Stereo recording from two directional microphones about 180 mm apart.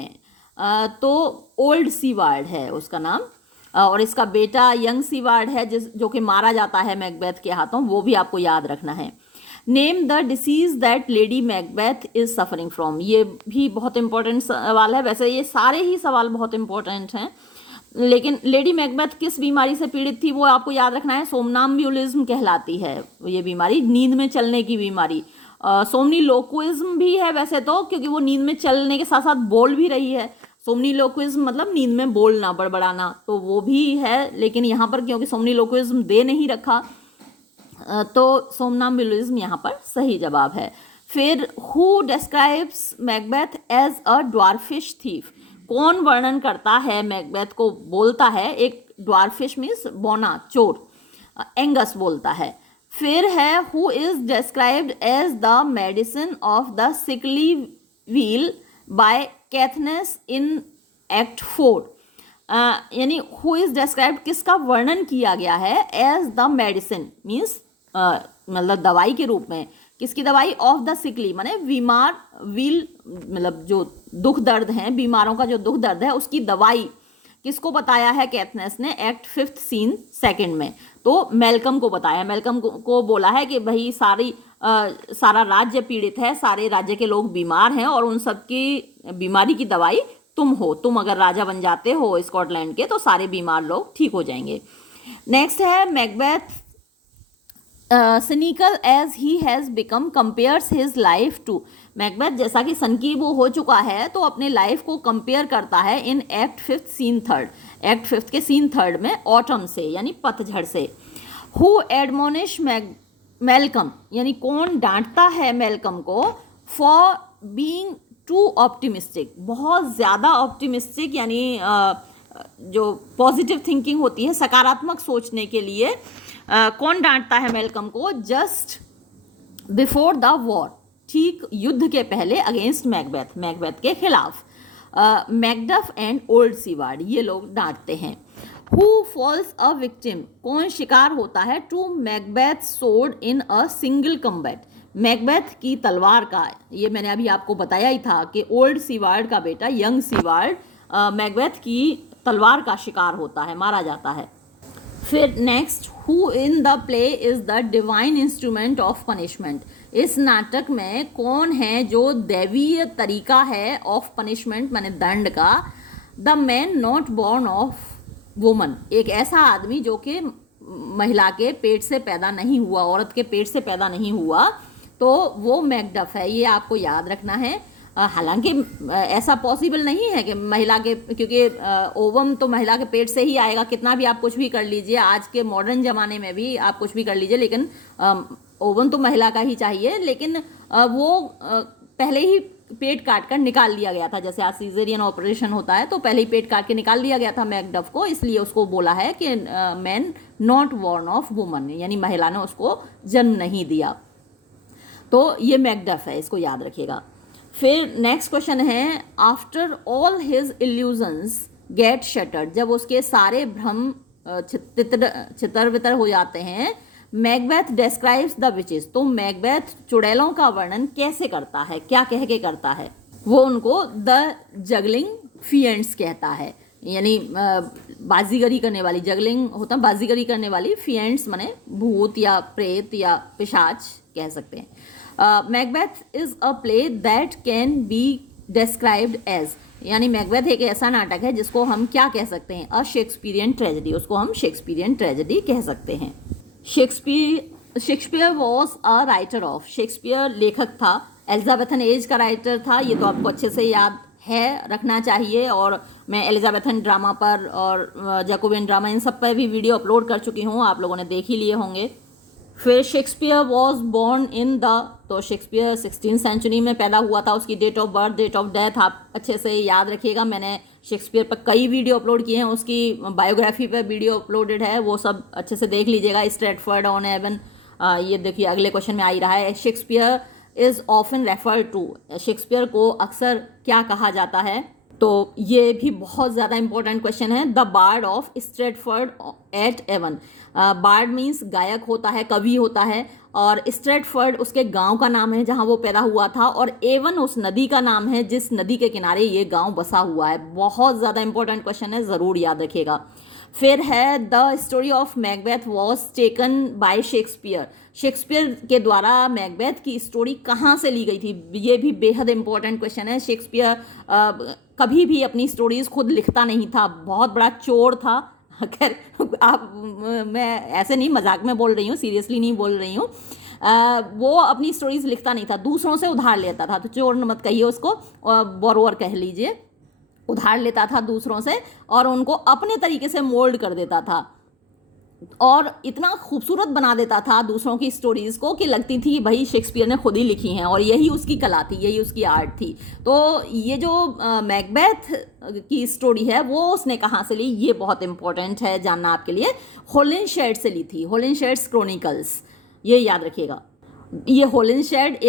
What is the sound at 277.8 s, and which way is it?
Speech, 25° left (ahead or behind).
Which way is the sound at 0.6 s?
40° left (ahead or behind).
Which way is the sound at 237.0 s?
45° left (ahead or behind).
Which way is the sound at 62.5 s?
35° left (ahead or behind).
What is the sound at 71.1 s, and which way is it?
A woman's voice, 45° left (ahead or behind).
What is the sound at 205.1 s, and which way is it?
A woman's voice, 50° left (ahead or behind).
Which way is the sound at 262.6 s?
20° left (ahead or behind).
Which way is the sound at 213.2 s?
45° left (ahead or behind).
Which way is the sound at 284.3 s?
40° left (ahead or behind).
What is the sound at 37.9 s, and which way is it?
A woman's voice, 40° left (ahead or behind).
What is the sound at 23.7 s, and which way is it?
A woman's voice, 35° left (ahead or behind).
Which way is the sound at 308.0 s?
40° left (ahead or behind).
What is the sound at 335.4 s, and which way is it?
A woman's voice, 40° left (ahead or behind).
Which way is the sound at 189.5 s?
45° left (ahead or behind).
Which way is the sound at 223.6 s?
40° left (ahead or behind).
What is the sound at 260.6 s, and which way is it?
Speech, 35° left (ahead or behind).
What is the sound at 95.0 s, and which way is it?
Speech, 35° left (ahead or behind).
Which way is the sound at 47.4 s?
30° left (ahead or behind).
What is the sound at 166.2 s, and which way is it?
A woman's voice, 50° left (ahead or behind).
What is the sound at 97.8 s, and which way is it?
A woman's voice, 50° left (ahead or behind).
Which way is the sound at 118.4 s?
50° left (ahead or behind).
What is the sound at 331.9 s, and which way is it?
A woman's voice, 40° left (ahead or behind).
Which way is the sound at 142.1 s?
55° left (ahead or behind).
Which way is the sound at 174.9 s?
50° left (ahead or behind).